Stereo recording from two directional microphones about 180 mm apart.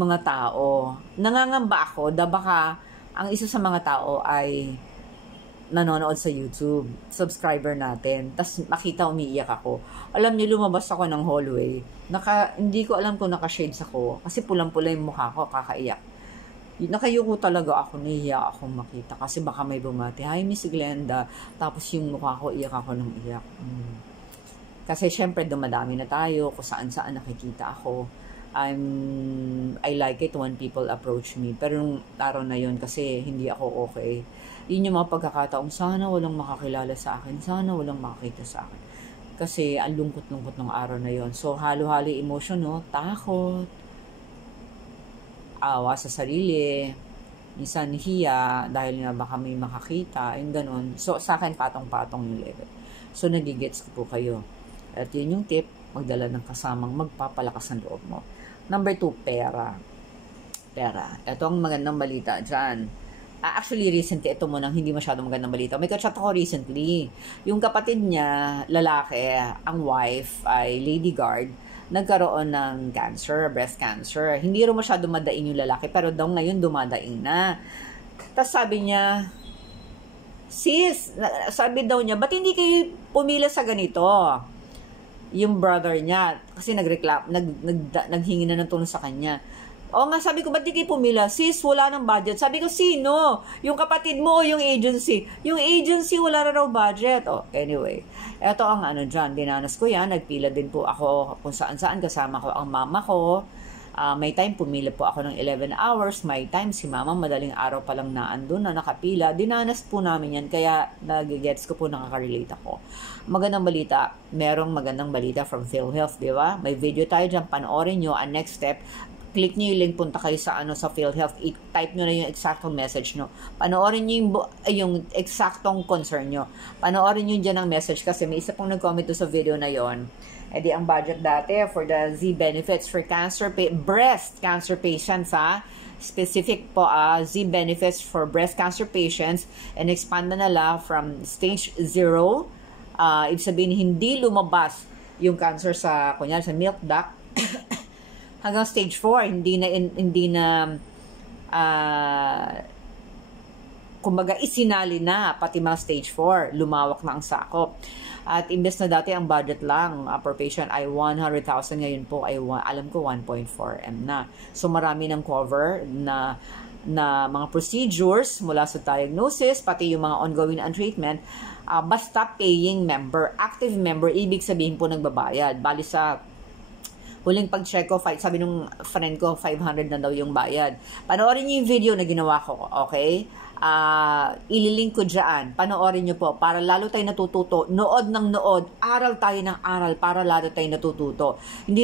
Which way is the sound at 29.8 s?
30° right (ahead or behind).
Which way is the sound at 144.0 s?
30° right (ahead or behind).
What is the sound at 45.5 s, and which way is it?
Speech, 30° right (ahead or behind).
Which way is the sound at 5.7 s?
25° right (ahead or behind).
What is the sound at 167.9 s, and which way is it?
Speech, 30° right (ahead or behind).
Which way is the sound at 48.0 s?
30° right (ahead or behind).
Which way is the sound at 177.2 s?
30° right (ahead or behind).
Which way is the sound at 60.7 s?
30° right (ahead or behind).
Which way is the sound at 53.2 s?
30° right (ahead or behind).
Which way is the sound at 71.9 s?
30° right (ahead or behind).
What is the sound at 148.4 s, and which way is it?
Speech, 30° right (ahead or behind).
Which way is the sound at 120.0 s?
30° right (ahead or behind).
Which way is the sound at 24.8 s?
30° right (ahead or behind).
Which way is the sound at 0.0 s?
25° right (ahead or behind).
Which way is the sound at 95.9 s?
35° right (ahead or behind).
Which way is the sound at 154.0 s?
30° right (ahead or behind).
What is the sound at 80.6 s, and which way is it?
A woman's voice, 30° right (ahead or behind).